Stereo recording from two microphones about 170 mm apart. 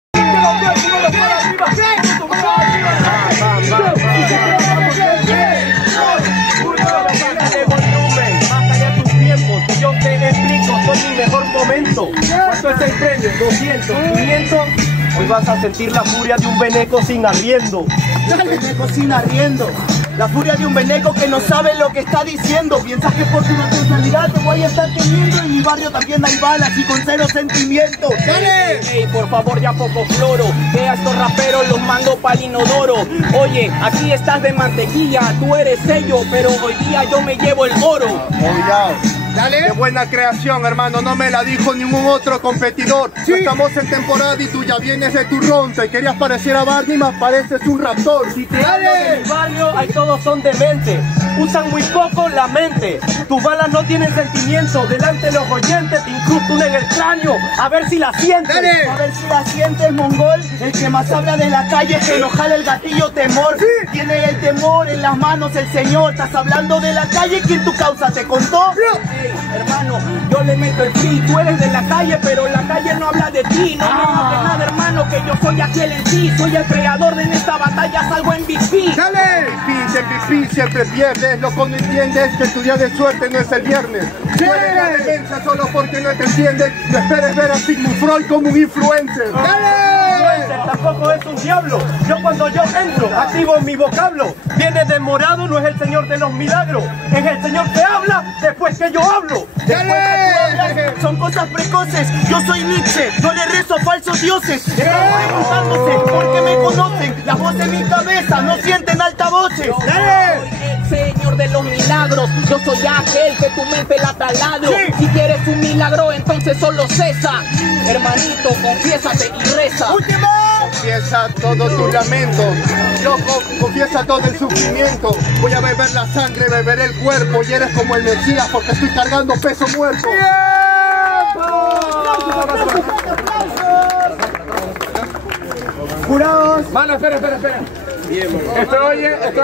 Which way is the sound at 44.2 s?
30° left (ahead or behind).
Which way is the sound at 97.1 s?
5° right (ahead or behind).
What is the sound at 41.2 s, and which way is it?
Music, 5° left (ahead or behind).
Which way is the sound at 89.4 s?
65° right (ahead or behind).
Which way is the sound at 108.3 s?
5° left (ahead or behind).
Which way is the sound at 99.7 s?
65° right (ahead or behind).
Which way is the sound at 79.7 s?
10° left (ahead or behind).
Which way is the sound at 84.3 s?
70° right (ahead or behind).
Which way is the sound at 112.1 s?
25° left (ahead or behind).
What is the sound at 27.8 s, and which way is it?
Speech, 65° right (ahead or behind).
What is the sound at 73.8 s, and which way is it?
Music, 40° right (ahead or behind).